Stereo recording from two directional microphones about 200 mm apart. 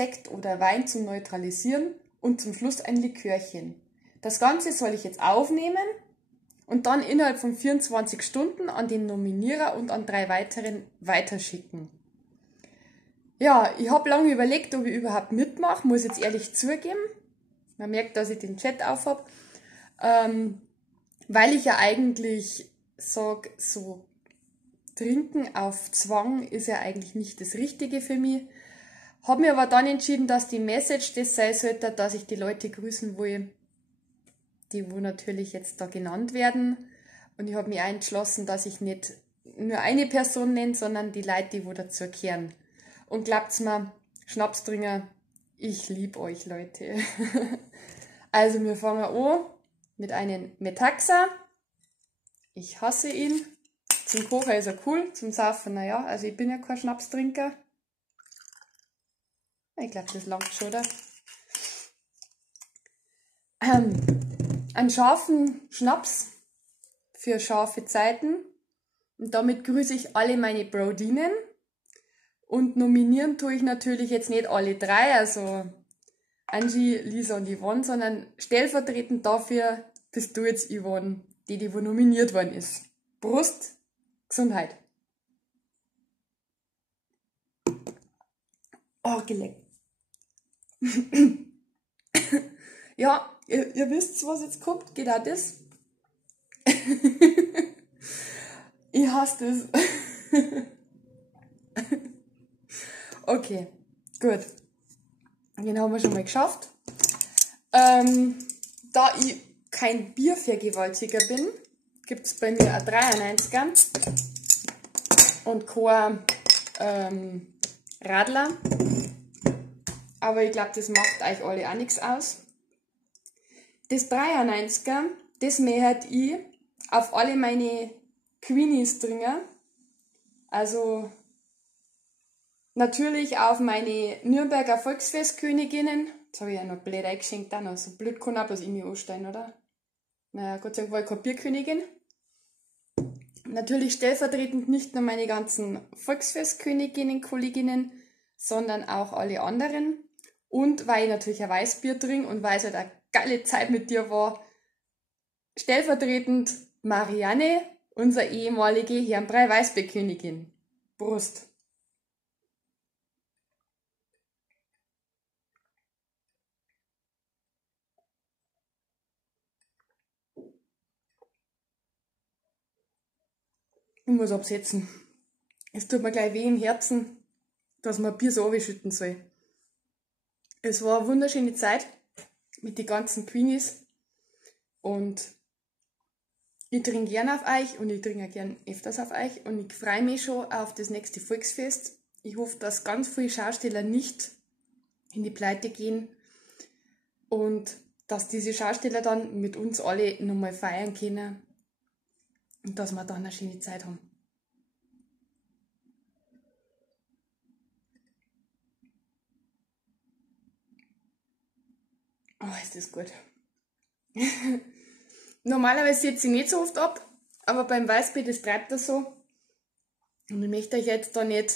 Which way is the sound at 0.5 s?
5° right (ahead or behind).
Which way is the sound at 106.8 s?
50° right (ahead or behind).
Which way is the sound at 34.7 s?
5° left (ahead or behind).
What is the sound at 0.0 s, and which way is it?
Speech, 15° left (ahead or behind).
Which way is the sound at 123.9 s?
5° left (ahead or behind).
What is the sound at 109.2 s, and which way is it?
A woman's voice, 10° left (ahead or behind).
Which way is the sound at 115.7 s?
5° left (ahead or behind).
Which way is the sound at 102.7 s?
Centre (ahead or behind).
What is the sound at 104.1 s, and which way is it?
Speech, 5° left (ahead or behind).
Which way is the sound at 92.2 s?
5° left (ahead or behind).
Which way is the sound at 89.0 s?
5° left (ahead or behind).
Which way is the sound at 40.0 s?
Centre (ahead or behind).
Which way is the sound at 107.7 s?
Centre (ahead or behind).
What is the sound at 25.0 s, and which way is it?
A woman's voice, 5° left (ahead or behind).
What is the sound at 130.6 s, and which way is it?
Speech, centre (ahead or behind).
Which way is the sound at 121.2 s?
5° left (ahead or behind).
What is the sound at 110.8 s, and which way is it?
Speech, 10° left (ahead or behind).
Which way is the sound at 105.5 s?
Centre (ahead or behind).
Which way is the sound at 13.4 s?
Centre (ahead or behind).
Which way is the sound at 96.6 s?
Centre (ahead or behind).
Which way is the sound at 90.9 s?
5° left (ahead or behind).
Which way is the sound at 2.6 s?
10° right (ahead or behind).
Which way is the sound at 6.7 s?
Centre (ahead or behind).